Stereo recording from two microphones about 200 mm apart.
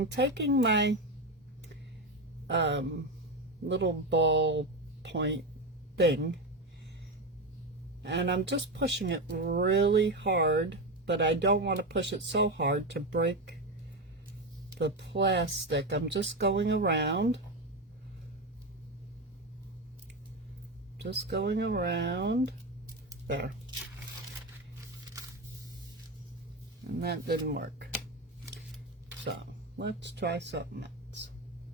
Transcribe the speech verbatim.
I'm taking my um, little ball point thing and I'm just pushing it really hard, but I don't want to push it so hard to break the plastic. I'm just going around, just going around there, and that didn't work. So let's try something else.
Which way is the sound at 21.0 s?
60° right (ahead or behind).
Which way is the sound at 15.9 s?
60° right (ahead or behind).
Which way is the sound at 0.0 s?
60° right (ahead or behind).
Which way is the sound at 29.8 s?
60° right (ahead or behind).